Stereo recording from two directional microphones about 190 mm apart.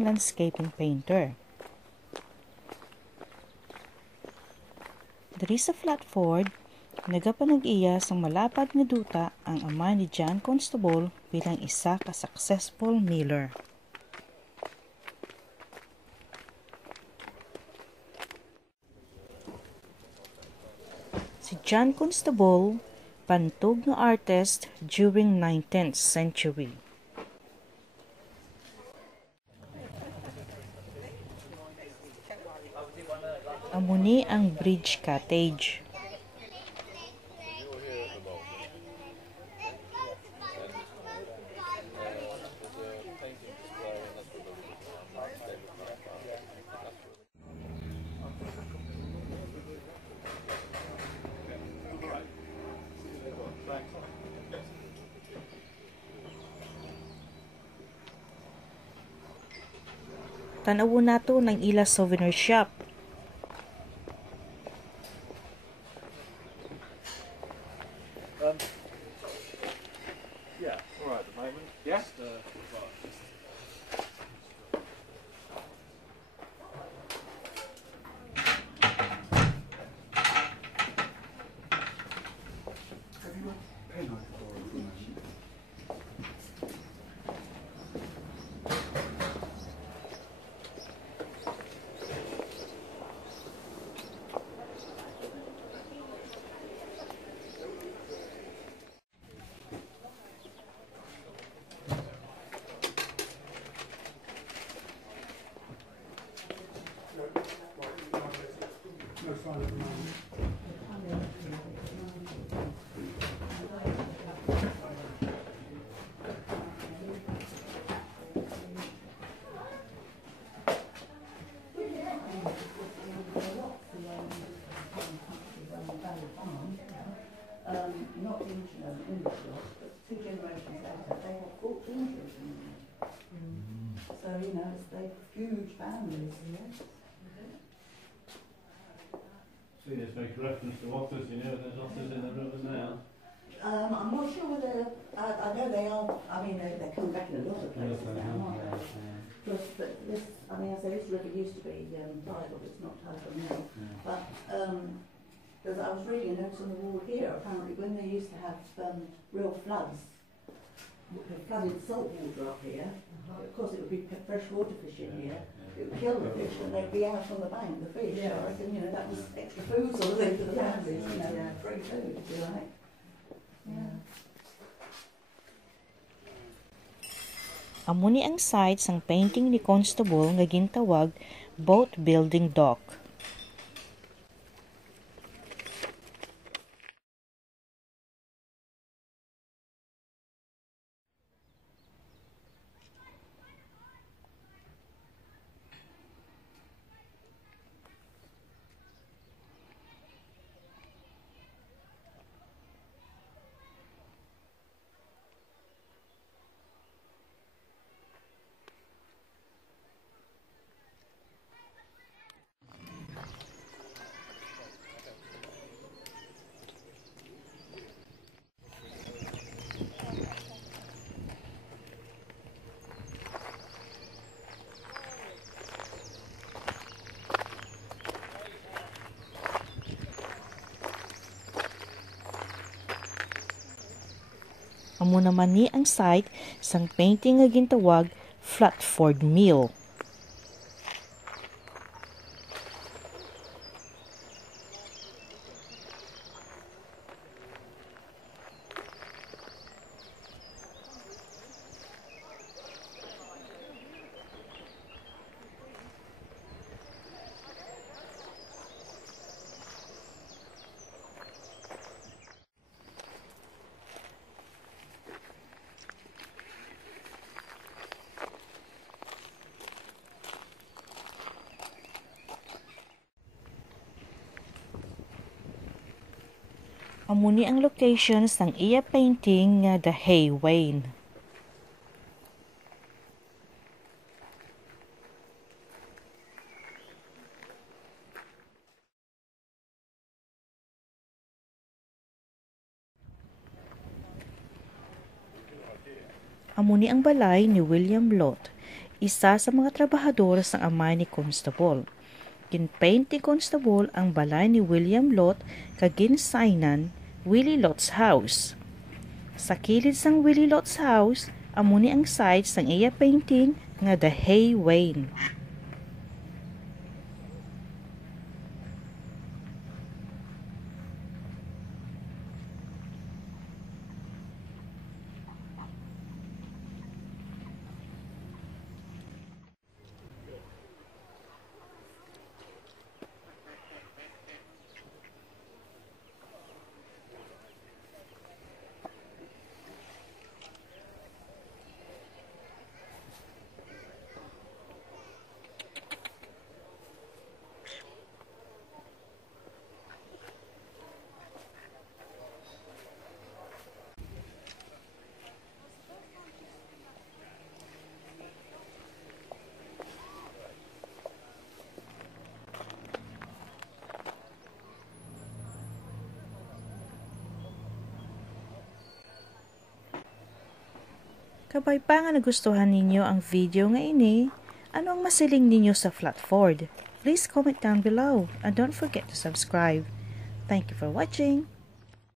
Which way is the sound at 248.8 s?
5° left (ahead or behind).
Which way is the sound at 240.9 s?
40° left (ahead or behind).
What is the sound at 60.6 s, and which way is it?
Speech, centre (ahead or behind).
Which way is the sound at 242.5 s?
30° left (ahead or behind).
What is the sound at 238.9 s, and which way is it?
Speech, centre (ahead or behind).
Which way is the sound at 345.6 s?
25° right (ahead or behind).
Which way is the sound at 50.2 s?
40° left (ahead or behind).